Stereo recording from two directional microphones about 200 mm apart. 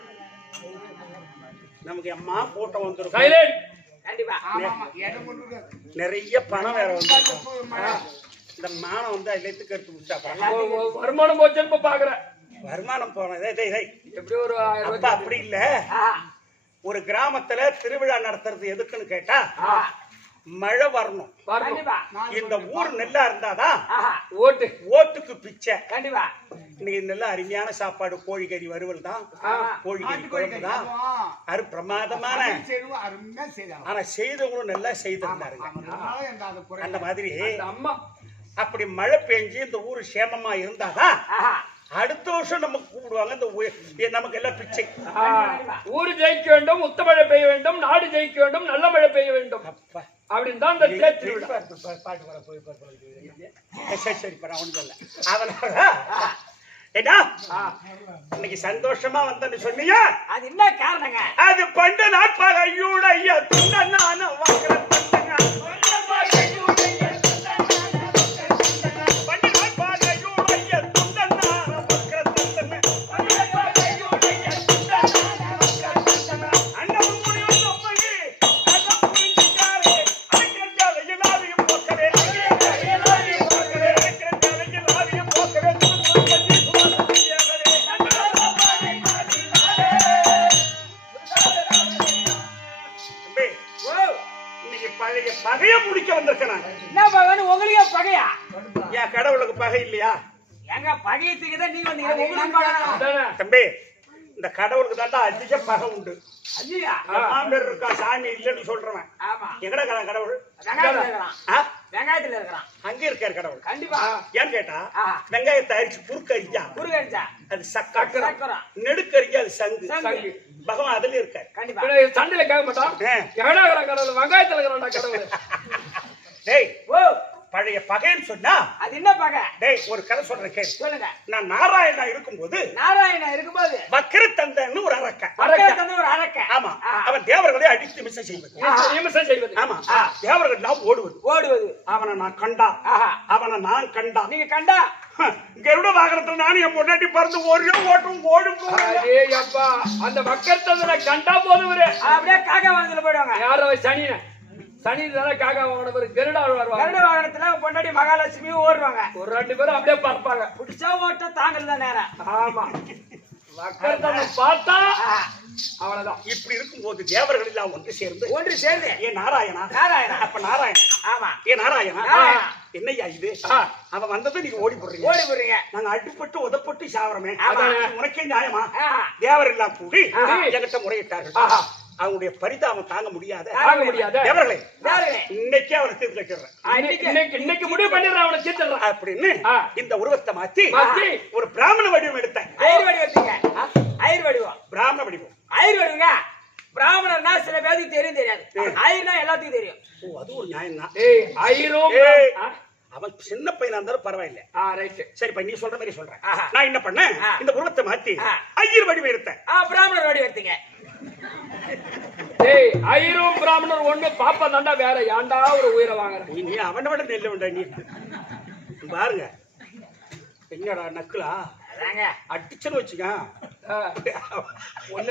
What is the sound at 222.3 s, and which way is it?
A man's voice, 5° left (ahead or behind).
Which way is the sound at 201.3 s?
10° right (ahead or behind).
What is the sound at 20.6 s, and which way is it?
Speech, centre (ahead or behind).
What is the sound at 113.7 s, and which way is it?
A man's voice, 15° left (ahead or behind).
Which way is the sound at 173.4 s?
10° right (ahead or behind).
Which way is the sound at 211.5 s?
45° left (ahead or behind).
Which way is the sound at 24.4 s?
Centre (ahead or behind).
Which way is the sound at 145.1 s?
5° left (ahead or behind).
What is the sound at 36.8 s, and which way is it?
A man's voice, 5° left (ahead or behind).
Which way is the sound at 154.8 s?
5° right (ahead or behind).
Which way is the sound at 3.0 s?
10° right (ahead or behind).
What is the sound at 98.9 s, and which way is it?
A man's voice, centre (ahead or behind).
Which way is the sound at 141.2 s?
15° left (ahead or behind).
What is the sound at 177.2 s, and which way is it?
A man's voice, 15° left (ahead or behind).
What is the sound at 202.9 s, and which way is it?
A man's voice, centre (ahead or behind).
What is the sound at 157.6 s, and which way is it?
A man's voice, 10° left (ahead or behind).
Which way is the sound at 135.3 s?
15° left (ahead or behind).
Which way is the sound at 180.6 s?
Centre (ahead or behind).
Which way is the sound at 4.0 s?
15° left (ahead or behind).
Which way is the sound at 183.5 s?
15° left (ahead or behind).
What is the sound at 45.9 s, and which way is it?
A man's voice, 10° right (ahead or behind).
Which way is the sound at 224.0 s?
5° left (ahead or behind).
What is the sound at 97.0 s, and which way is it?
Speech, 20° left (ahead or behind).